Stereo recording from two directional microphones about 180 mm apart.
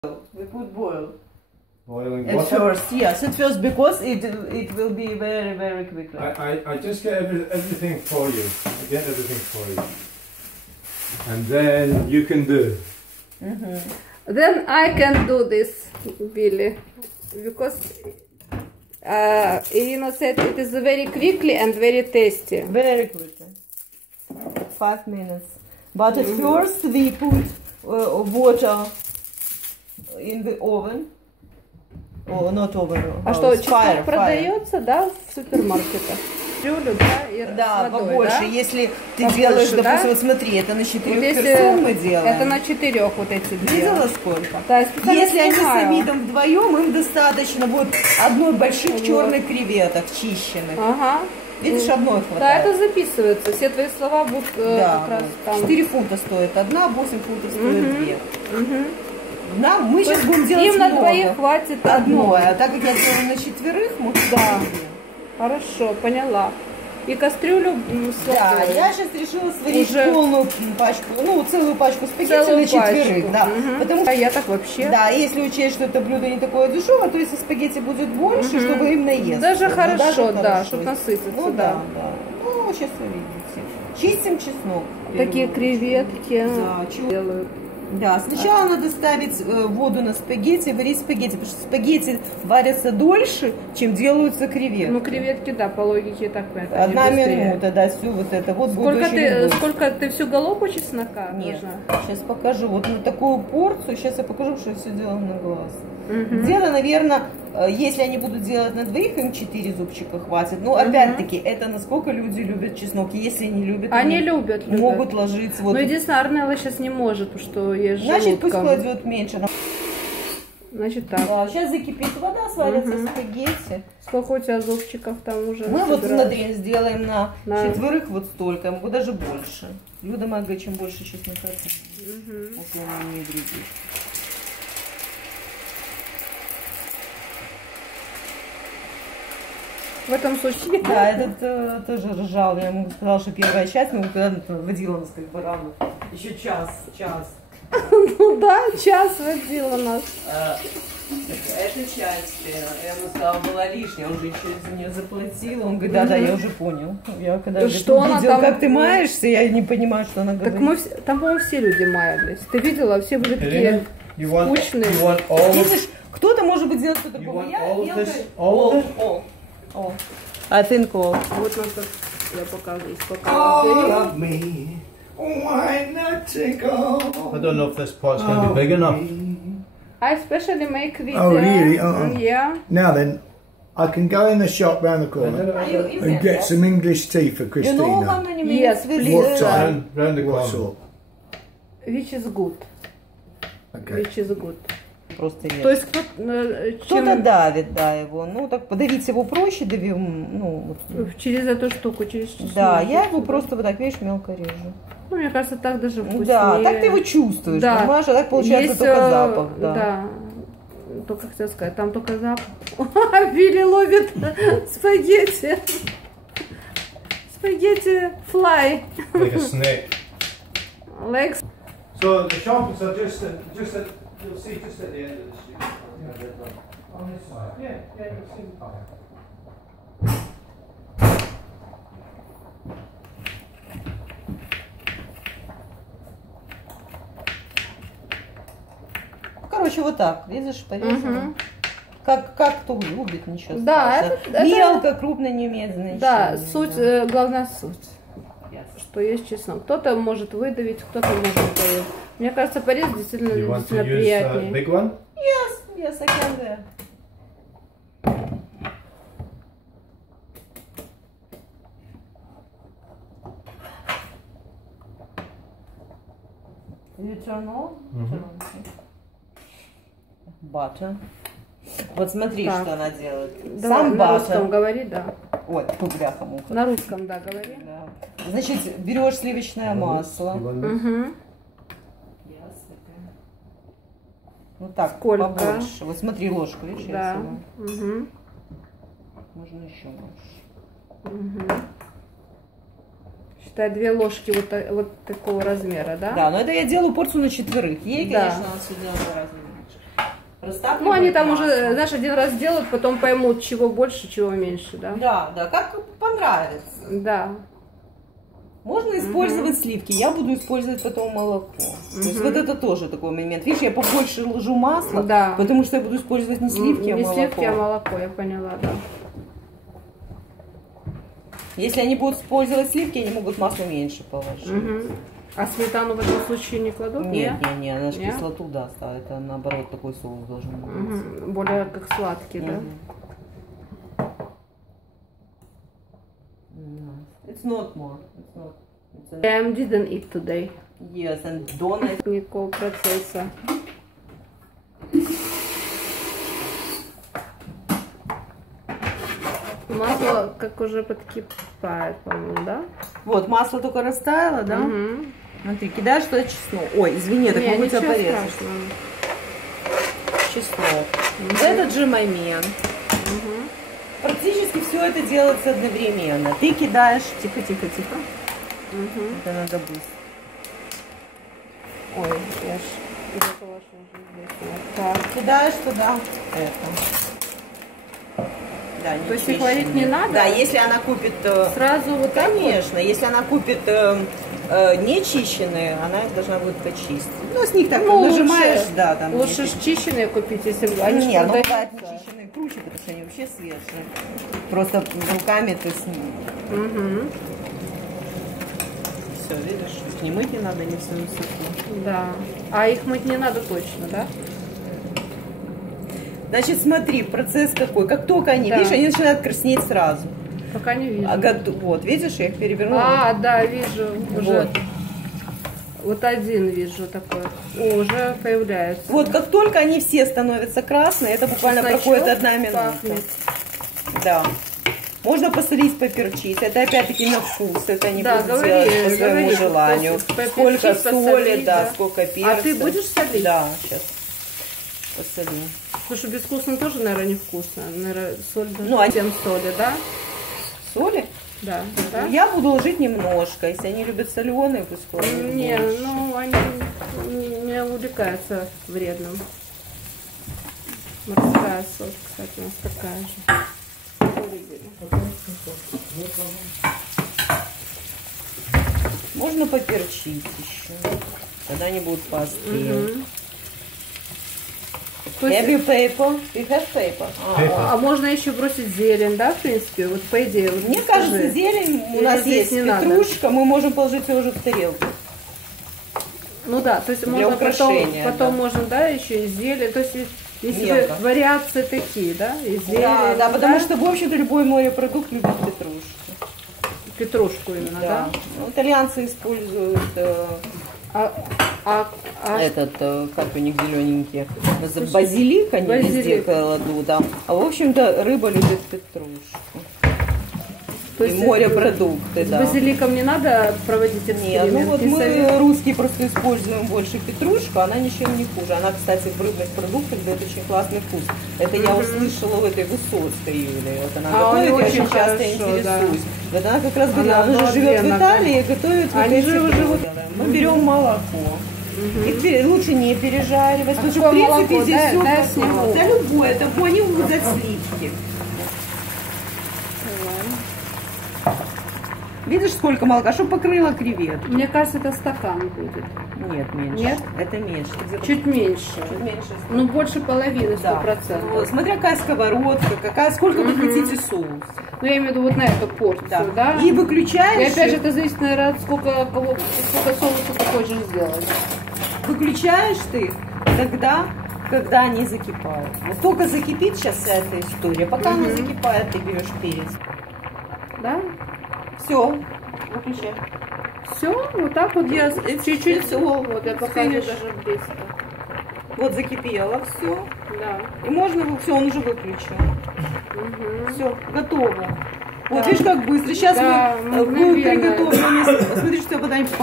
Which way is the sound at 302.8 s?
10° left (ahead or behind).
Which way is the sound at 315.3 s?
30° right (ahead or behind).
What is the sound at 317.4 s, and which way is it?
Speech, 10° left (ahead or behind).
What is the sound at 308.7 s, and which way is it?
A woman's voice, 30° right (ahead or behind).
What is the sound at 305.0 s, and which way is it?
A woman's voice, 30° right (ahead or behind).